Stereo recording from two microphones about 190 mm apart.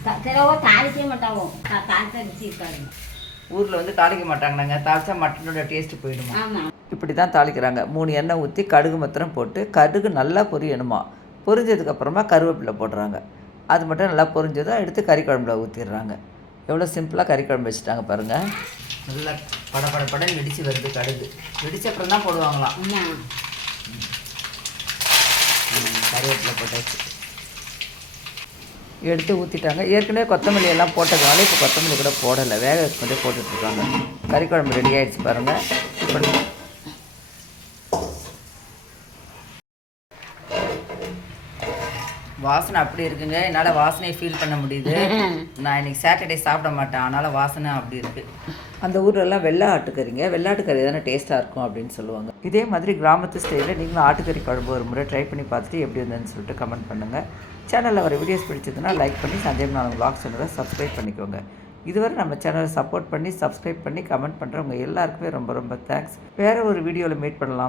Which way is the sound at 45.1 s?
5° left (ahead or behind).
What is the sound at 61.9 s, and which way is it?
Speech, 15° left (ahead or behind).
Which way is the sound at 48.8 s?
15° left (ahead or behind).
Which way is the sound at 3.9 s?
10° left (ahead or behind).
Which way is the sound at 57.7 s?
15° left (ahead or behind).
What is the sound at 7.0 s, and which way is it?
Speech, 15° left (ahead or behind).